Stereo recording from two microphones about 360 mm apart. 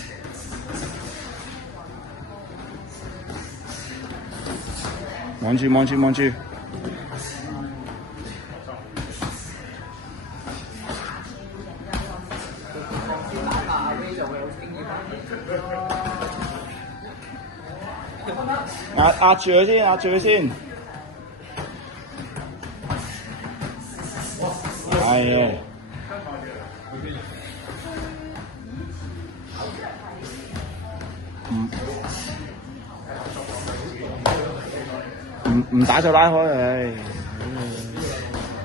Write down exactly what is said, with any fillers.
먼지 먼지 먼지壓壓住佢先，壓住佢先。係啊。唔唔唔打就拉開佢。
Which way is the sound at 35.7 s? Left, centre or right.
Centre.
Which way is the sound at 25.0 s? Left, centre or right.
Centre.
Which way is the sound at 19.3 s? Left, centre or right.
Centre.